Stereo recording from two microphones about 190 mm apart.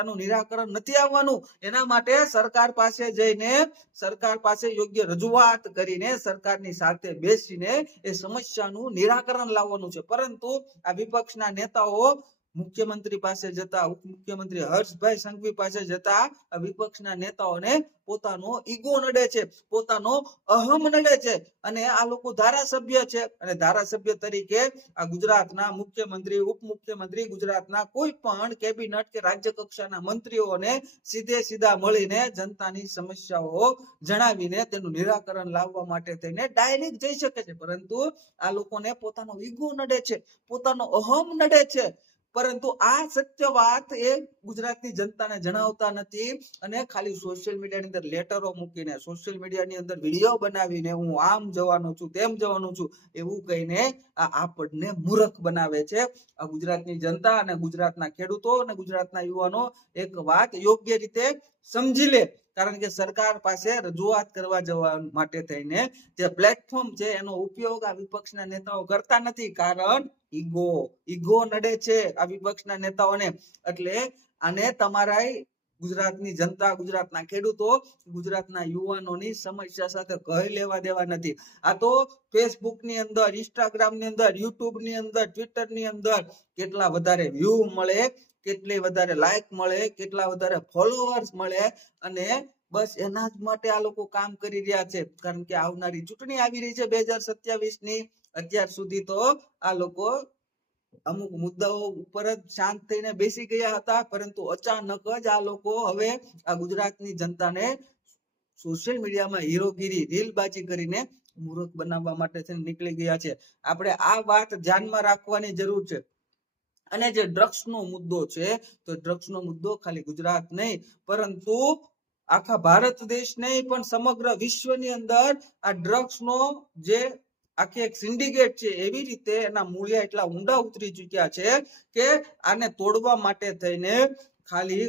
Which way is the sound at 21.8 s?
30° left (ahead or behind).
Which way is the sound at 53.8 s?
30° left (ahead or behind).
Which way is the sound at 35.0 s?
35° left (ahead or behind).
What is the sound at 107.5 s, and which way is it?
Speech, 10° left (ahead or behind).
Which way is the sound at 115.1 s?
35° left (ahead or behind).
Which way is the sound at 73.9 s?
10° left (ahead or behind).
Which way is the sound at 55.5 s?
15° left (ahead or behind).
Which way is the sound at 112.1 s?
15° left (ahead or behind).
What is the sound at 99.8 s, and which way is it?
Speech, 30° left (ahead or behind).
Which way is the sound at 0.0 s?
15° left (ahead or behind).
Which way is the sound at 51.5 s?
35° left (ahead or behind).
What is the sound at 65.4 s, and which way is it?
Speech, 10° left (ahead or behind).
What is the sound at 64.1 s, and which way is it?
Speech, 30° left (ahead or behind).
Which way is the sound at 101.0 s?
20° left (ahead or behind).